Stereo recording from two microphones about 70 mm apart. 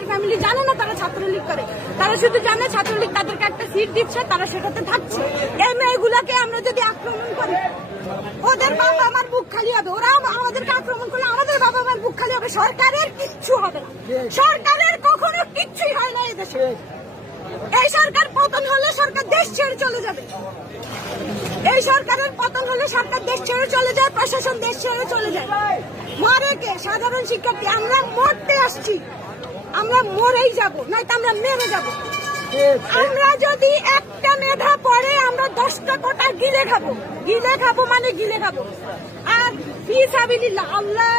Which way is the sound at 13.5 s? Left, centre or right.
Right.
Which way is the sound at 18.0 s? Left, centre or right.
Right.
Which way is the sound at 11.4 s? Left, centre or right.
Right.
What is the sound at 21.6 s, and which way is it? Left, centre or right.
Speech, right.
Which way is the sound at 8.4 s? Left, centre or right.
Right.